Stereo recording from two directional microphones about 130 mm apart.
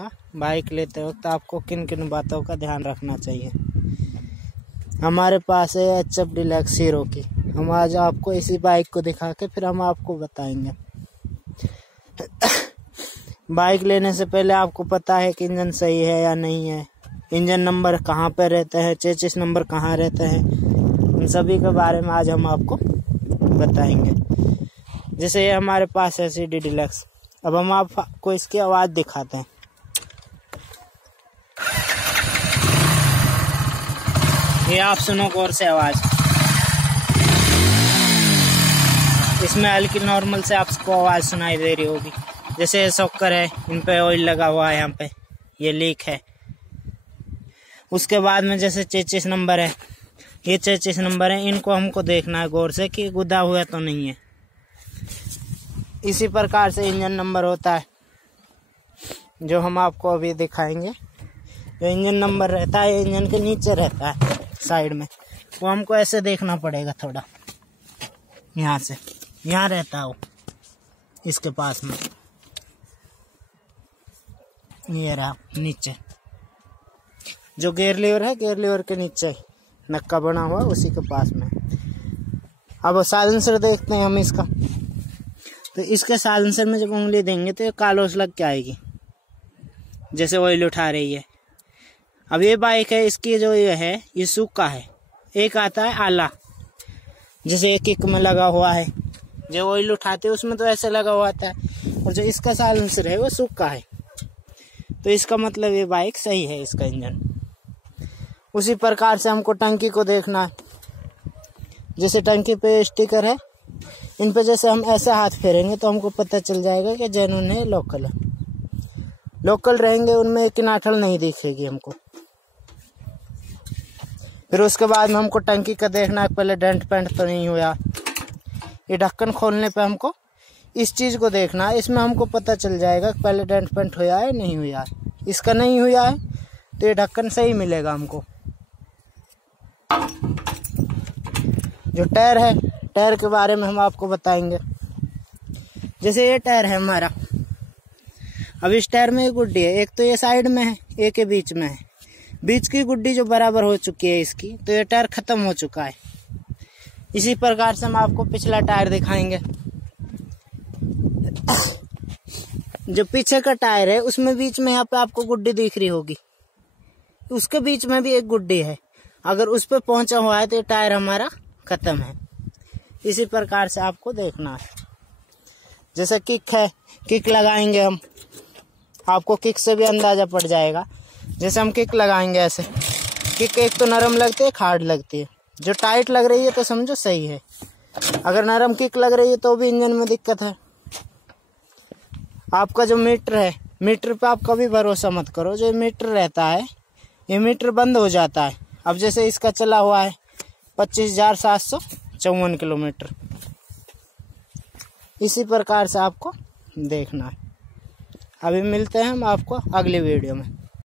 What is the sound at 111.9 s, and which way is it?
Speech, 35° left (ahead or behind).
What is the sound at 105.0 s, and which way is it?
Speech, 5° left (ahead or behind).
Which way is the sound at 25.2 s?
10° left (ahead or behind).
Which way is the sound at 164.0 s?
20° left (ahead or behind).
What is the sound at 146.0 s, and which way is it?
Speech, 15° left (ahead or behind).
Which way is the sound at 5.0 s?
30° left (ahead or behind).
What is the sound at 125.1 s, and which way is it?
Speech, 30° left (ahead or behind).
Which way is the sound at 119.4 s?
25° left (ahead or behind).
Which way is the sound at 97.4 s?
40° left (ahead or behind).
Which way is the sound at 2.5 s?
40° left (ahead or behind).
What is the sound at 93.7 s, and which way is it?
Speech, 5° left (ahead or behind).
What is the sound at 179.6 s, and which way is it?
Speech, 60° left (ahead or behind).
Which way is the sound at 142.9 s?
30° left (ahead or behind).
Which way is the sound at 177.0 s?
90° left.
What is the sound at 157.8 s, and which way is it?
Speech, 15° left (ahead or behind).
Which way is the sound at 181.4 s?
Centre (ahead or behind).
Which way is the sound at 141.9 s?
15° left (ahead or behind).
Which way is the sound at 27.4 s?
30° left (ahead or behind).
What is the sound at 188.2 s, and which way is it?
Speech, 15° left (ahead or behind).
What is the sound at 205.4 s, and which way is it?
Speech, 20° left (ahead or behind).